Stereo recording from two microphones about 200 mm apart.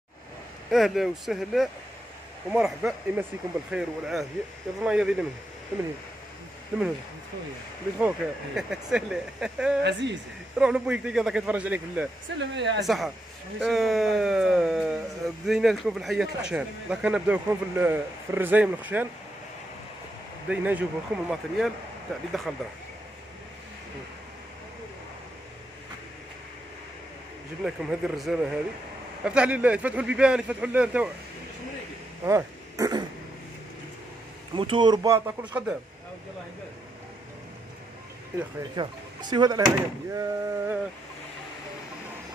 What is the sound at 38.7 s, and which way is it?
Speech, 20° right (ahead or behind).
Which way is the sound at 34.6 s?
25° right (ahead or behind).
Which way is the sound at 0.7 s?
Centre (ahead or behind).